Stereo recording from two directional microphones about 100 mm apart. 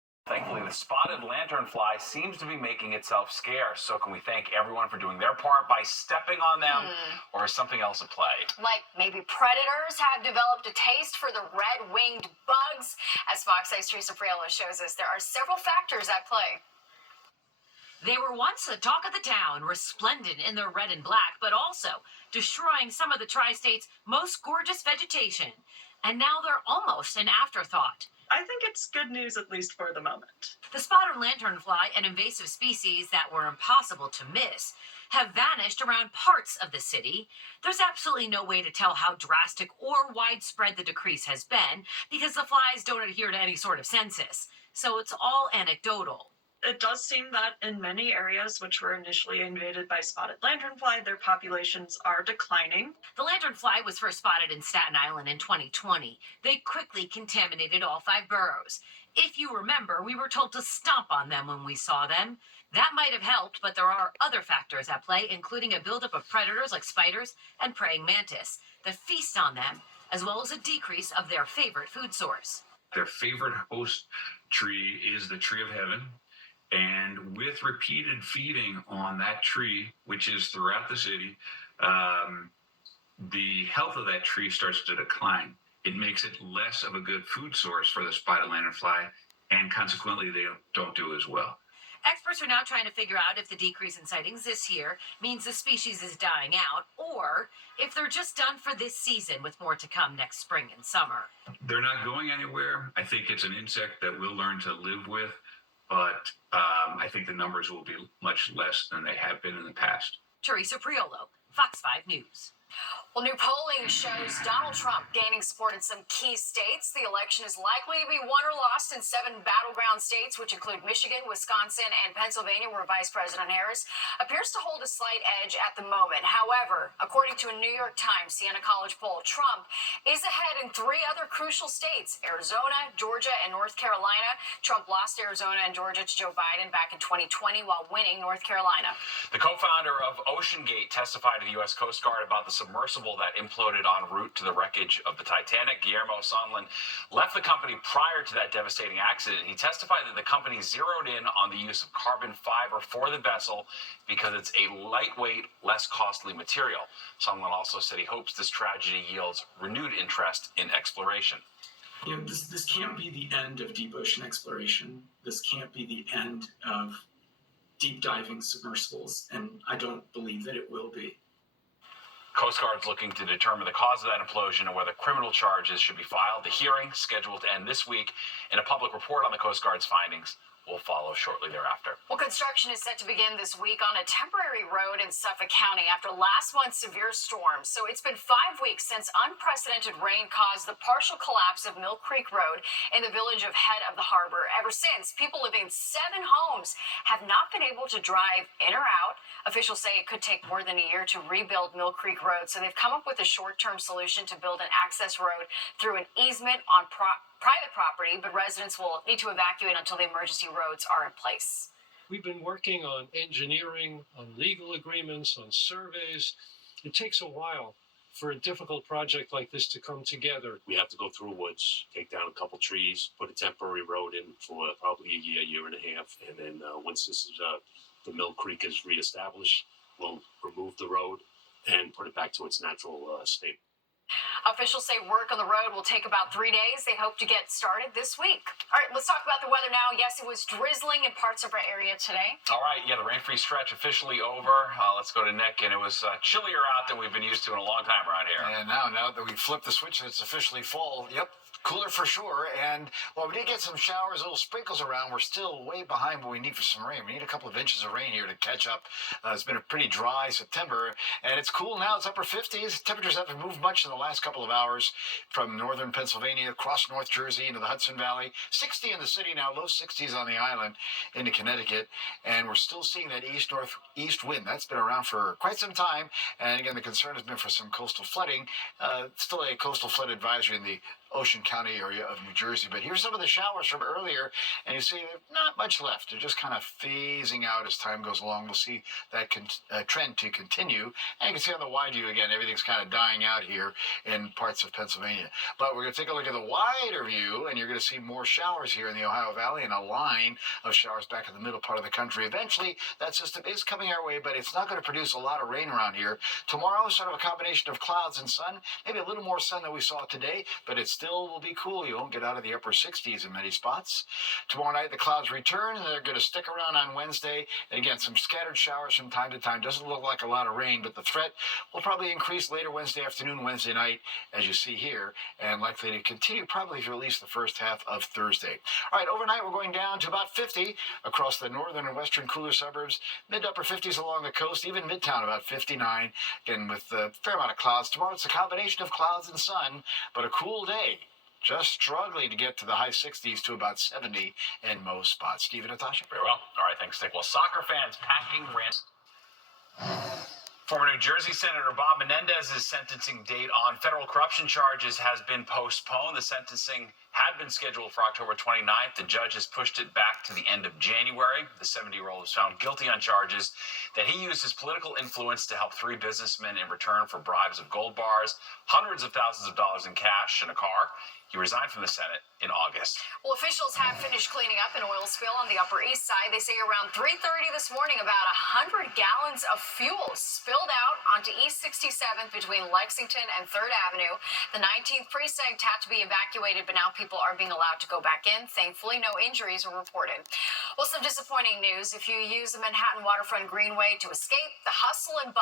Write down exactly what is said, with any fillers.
Thankfully, the spotted lanternfly seems to be making itself scarce. So can we thank everyone for doing their part by stepping on them, mm. or is something else at play? Like maybe predators have developed a taste for the red-winged bugs. As Fox eight's Teresa Priolo shows us, there are several factors at play. They were once the talk of the town, resplendent in their red and black, but also destroying some of the tri-state's most gorgeous vegetation. And now they're almost an afterthought. I think it's good news, at least for the moment. The spotted lanternfly, an invasive species that were impossible to miss, have vanished around parts of the city. There's absolutely no way to tell how drastic or widespread the decrease has been because the flies don't adhere to any sort of census. So it's all anecdotal. It does seem that in many areas which were initially invaded by spotted lanternfly, their populations are declining. The lanternfly was first spotted in Staten Island in twenty twenty. They quickly contaminated all five boroughs. If you remember, we were told to stomp on them when we saw them. That might have helped, but there are other factors at play, including a buildup of predators like spiders and praying mantis that feast on them, as well as a decrease of their favorite food source. Their favorite host tree is the tree of heaven. And with repeated feeding on that tree, which is throughout the city, um, the health of that tree starts to decline. It makes it less of a good food source for the spotted lanternfly, and consequently, they don't do as well. Experts are now trying to figure out if the decrease in sightings this year means the species is dying out, or if they're just done for this season with more to come next spring and summer. They're not going anywhere. I think it's an insect that we'll learn to live with. But um, I think the numbers will be much less than they have been in the past. Teresa Priolo, Fox five News. Well, new polling shows Donald Trump gaining support in some key states. The election is likely to be won or lost in seven battleground states, which include Michigan, Wisconsin, and Pennsylvania, where Vice President Harris appears to hold a slight edge at the moment. However, according to a New York Times Siena College poll, Trump is ahead in three other crucial states, Arizona, Georgia, and North Carolina. Trump lost Arizona and Georgia to Joe Biden back in twenty twenty while winning North Carolina. The co-founder of OceanGate testified to the U S Coast Guard about the submersible that imploded en route to the wreckage of the Titanic. Guillermo Sondland left the company prior to that devastating accident. He testified that the company zeroed in on the use of carbon fiber for the vessel because it's a lightweight, less costly material. Sondland also said he hopes this tragedy yields renewed interest in exploration. You know, this, this can't be the end of deep ocean exploration. This can't be the end of deep diving submersibles, and I don't believe that it will be. Coast Guard's looking to determine the cause of that implosion and whether criminal charges should be filed. The hearing, scheduled to end this week, and a public report on the Coast Guard's findings will follow shortly thereafter. Well, construction is set to begin this week on a temporary road in Suffolk County after last month's severe storm. So it's been five weeks since unprecedented rain caused the partial collapse of Mill Creek Road in the village of Head of the Harbor. Ever since, people living in seven homes have not been able to drive in or out. Officials say it could take more than a year to rebuild Mill Creek Road, so they've come up with a short-term solution to build an access road through an easement on pro- private property, but residents will need to evacuate until the emergency roads are in place. We've been working on engineering, on legal agreements, on surveys. It takes a while for a difficult project like this to come together. We have to go through woods, take down a couple trees, put a temporary road in for probably a year, year and a half. And then uh, once this is, uh, the Mill Creek is reestablished, we'll remove the road and put it back to its natural uh, state. Officials say work on the road will take about three days. They hope to get started this week. All right, let's talk about the weather now. Yes, it was drizzling in parts of our area today. All right, yeah, the rain-free stretch officially over. Uh, let's go to Nick, and it was uh, chillier out than we've been used to in a long time around here. And now, now that we flipped the switch and it's officially fall, yep, cooler for sure. And while we did get some showers, little sprinkles around, we're still way behind what we need for some rain. We need a couple of inches of rain here to catch up. Uh, it's been a pretty dry September, and it's cool now. It's upper fifties. Temperatures haven't moved much in the last couple of hours from northern Pennsylvania across North Jersey into the Hudson Valley. sixty in the city now, low sixties on the island into Connecticut, and we're still seeing that east-northeast wind. That's been around for quite some time, and again, the concern has been for some coastal flooding. Uh, still a coastal flood advisory in the Ocean County area of New Jersey. But here's some of the showers from earlier, and you see there's not much left. They're just kind of phasing out as time goes along. We'll see that con uh, trend to continue. And you can see on the wide view, again, everything's kind of dying out here in parts of Pennsylvania. But we're going to take a look at the wider view, and you're going to see more showers here in the Ohio Valley and a line of showers back in the middle part of the country. Eventually, that system is coming our way, but it's not going to produce a lot of rain around here. Tomorrow, sort of a combination of clouds and sun, maybe a little more sun than we saw today, but it's still will be cool. You won't get out of the upper sixties in many spots. Tomorrow night, the clouds return, and they're going to stick around on Wednesday. And again, some scattered showers from time to time. Doesn't look like a lot of rain, but the threat will probably increase later Wednesday afternoon, Wednesday night, as you see here, and likely to continue probably for at least the first half of Thursday. All right, overnight, we're going down to about fifty across the northern and western cooler suburbs, mid to upper fifties along the coast, even Midtown about fifty-nine, again with a fair amount of clouds. Tomorrow, it's a combination of clouds and sun, but a cool day. Just struggling to get to the high sixties to about seventy in most spots. Steve and Natasha. Very well. All right, thanks, Nick. Well, soccer fans packing rent. Former New Jersey Senator Bob Menendez's sentencing date on federal corruption charges has been postponed. The sentencing had been scheduled for October twenty-ninth. The judge has pushed it back to the end of January. The seventy-year-old was found guilty on charges that he used his political influence to help three businessmen in return for bribes of gold bars, hundreds of thousands of dollars in cash, and a car. He resigned from the Senate in August. Well, officials have finished cleaning up an oil spill on the Upper East Side. They say around three thirty this morning, about one hundred gallons of fuel spilled out onto East sixty-seventh between Lexington and third Avenue. The nineteenth precinct had to be evacuated, but now people are being allowed to go back in. Thankfully, no injuries were reported. Well, some disappointing news. If you use the Manhattan Waterfront Greenway to escape the hustle and bustle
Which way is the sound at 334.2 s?
10° left (ahead or behind).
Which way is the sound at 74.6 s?
30° left (ahead or behind).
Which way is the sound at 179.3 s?
25° left (ahead or behind).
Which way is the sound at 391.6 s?
20° left (ahead or behind).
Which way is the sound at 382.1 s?
25° left (ahead or behind).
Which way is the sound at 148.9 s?
25° left (ahead or behind).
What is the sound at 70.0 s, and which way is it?
A woman's voice, 20° left (ahead or behind).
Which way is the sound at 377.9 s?
20° left (ahead or behind).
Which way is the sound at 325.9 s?
25° left (ahead or behind).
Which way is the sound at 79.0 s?
20° left (ahead or behind).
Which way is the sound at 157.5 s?
30° left (ahead or behind).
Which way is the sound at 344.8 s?
35° left (ahead or behind).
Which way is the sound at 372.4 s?
20° left (ahead or behind).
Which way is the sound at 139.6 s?
20° left (ahead or behind).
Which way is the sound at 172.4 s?
20° left (ahead or behind).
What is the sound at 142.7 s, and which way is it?
Speech, 10° left (ahead or behind).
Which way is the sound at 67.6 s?
20° left (ahead or behind).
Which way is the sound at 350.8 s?
25° left (ahead or behind).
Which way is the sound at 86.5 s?
20° left (ahead or behind).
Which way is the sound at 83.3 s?
25° left (ahead or behind).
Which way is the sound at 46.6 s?
20° left (ahead or behind).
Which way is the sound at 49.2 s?
25° left (ahead or behind).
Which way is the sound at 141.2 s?
25° left (ahead or behind).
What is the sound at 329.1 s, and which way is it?
Speech, 20° left (ahead or behind).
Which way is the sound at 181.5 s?
25° left (ahead or behind).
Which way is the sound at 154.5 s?
20° left (ahead or behind).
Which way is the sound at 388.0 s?
25° left (ahead or behind).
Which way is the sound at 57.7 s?
15° left (ahead or behind).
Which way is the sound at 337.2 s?
20° left (ahead or behind).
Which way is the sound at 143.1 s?
20° left (ahead or behind).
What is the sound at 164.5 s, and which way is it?
Speech, 25° left (ahead or behind).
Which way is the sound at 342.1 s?
20° left (ahead or behind).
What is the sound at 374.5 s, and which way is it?
A woman's voice, 20° left (ahead or behind).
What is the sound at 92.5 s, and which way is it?
A woman's voice, 20° left (ahead or behind).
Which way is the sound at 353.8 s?
25° left (ahead or behind).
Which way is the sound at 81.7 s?
20° left (ahead or behind).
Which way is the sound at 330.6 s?
30° left (ahead or behind).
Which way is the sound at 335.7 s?
20° left (ahead or behind).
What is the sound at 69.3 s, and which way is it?
Speech, 20° left (ahead or behind).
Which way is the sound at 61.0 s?
15° left (ahead or behind).